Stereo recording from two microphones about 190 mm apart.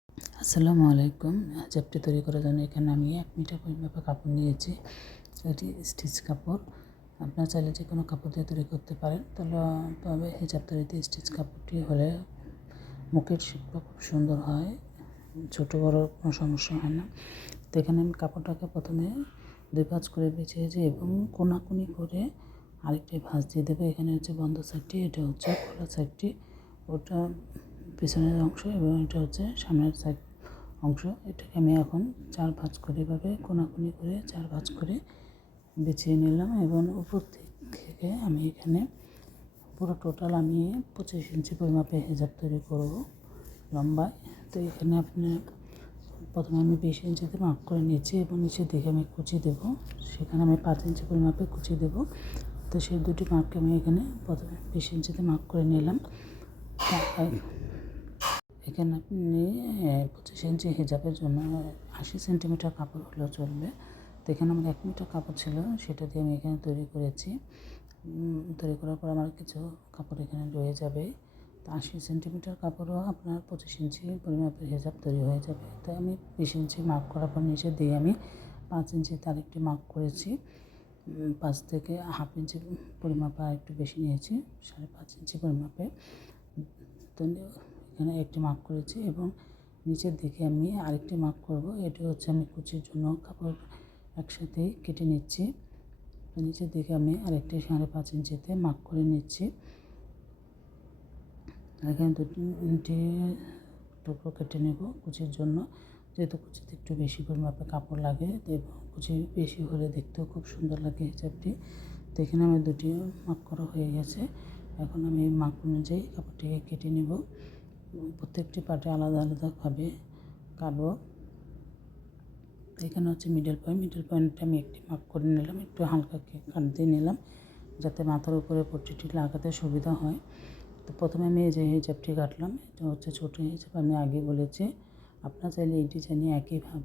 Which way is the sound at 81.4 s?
15° left (ahead or behind).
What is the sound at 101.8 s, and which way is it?
Speech, 10° left (ahead or behind).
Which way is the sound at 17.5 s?
5° left (ahead or behind).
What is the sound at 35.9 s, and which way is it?
A woman's voice, 10° left (ahead or behind).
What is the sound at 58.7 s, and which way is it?
Speech, 20° left (ahead or behind).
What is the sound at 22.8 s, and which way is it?
A woman's voice, 10° left (ahead or behind).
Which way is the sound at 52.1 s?
10° right (ahead or behind).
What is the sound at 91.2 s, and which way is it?
Speech, 15° left (ahead or behind).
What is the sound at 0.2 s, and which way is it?
A woman's voice, 30° left (ahead or behind).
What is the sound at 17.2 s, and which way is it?
Speech, 10° right (ahead or behind).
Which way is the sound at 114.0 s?
10° left (ahead or behind).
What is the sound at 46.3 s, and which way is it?
Speech, 5° left (ahead or behind).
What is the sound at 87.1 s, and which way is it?
Speech, 10° left (ahead or behind).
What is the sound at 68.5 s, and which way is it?
Speech, 10° left (ahead or behind).